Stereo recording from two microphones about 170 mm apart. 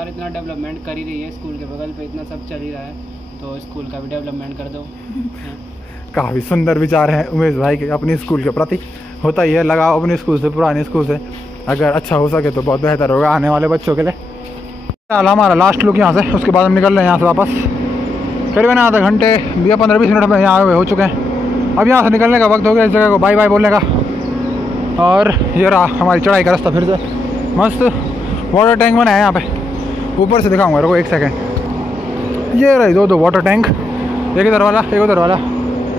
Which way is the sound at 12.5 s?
20° left (ahead or behind).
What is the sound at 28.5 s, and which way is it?
Speech, 15° left (ahead or behind).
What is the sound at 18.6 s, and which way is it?
Speech, 10° right (ahead or behind).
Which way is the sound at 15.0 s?
5° left (ahead or behind).